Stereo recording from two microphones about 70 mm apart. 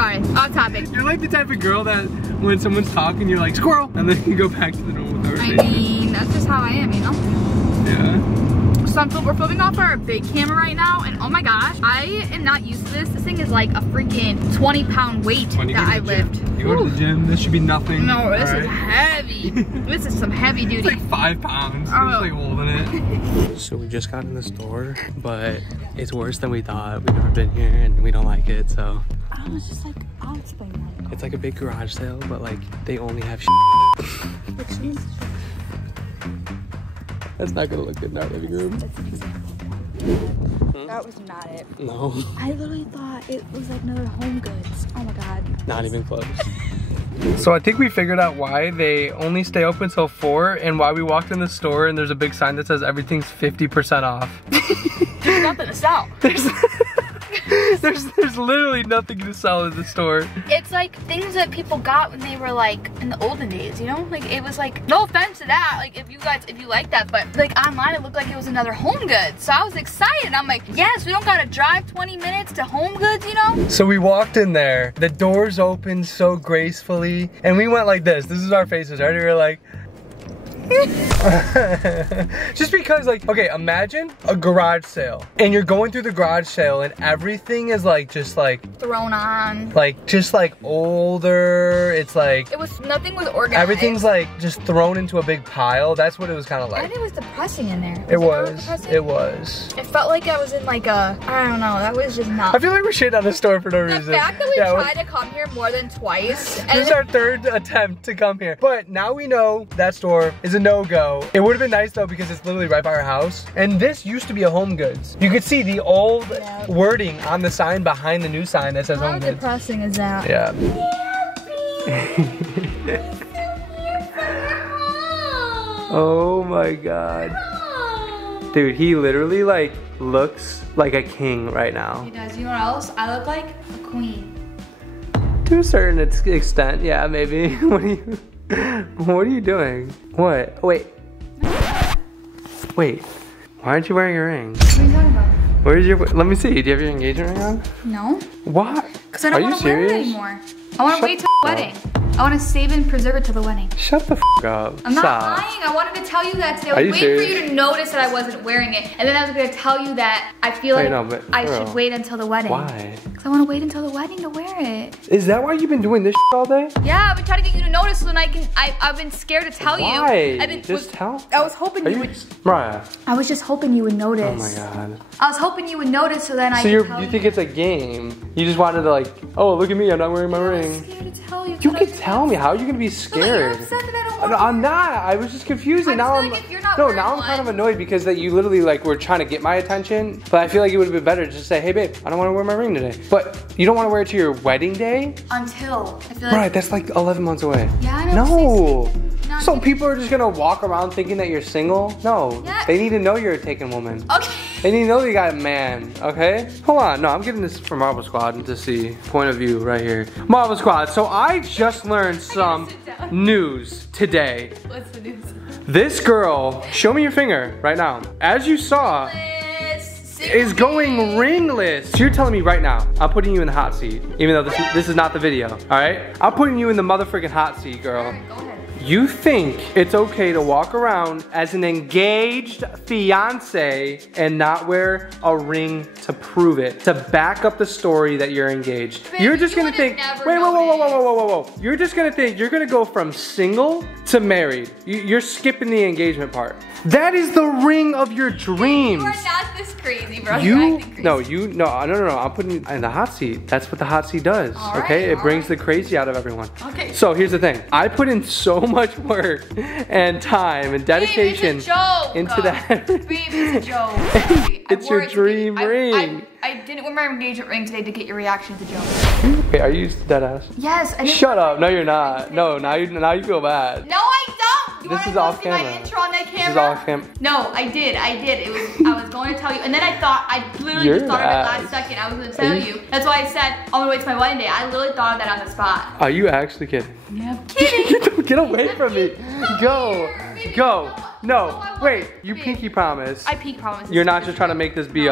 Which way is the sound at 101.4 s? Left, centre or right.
Right.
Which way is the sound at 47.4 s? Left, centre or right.
Left.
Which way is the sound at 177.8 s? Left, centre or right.
Centre.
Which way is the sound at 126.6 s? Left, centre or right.
Right.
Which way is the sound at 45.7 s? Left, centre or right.
Left.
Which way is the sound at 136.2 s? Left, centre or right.
Right.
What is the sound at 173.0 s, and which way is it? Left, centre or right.
Speech, right.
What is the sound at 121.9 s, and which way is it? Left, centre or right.
Speech, right.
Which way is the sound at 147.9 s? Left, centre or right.
Centre.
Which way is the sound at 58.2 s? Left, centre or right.
Left.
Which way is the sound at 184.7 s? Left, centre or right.
Centre.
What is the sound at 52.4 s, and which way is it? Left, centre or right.
Speech, left.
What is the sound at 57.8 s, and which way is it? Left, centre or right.
Speech, left.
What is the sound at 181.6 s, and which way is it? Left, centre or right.
Speech, right.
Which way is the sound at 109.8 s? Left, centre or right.
Centre.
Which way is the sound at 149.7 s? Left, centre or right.
Centre.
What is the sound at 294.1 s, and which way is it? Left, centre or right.
A woman's voice, centre.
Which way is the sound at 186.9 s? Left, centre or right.
Centre.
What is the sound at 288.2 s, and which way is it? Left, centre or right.
A woman's voice, right.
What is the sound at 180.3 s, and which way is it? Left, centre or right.
Speech, right.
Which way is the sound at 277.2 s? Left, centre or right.
Centre.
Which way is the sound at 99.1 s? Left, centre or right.
Centre.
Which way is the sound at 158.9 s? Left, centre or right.
Centre.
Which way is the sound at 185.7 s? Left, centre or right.
Right.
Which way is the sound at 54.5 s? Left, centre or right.
Left.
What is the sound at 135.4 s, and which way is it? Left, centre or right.
Speech, right.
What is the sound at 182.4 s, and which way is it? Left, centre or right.
Speech, centre.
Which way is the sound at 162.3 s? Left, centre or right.
Right.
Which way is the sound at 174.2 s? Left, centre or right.
Centre.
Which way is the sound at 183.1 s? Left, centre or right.
Right.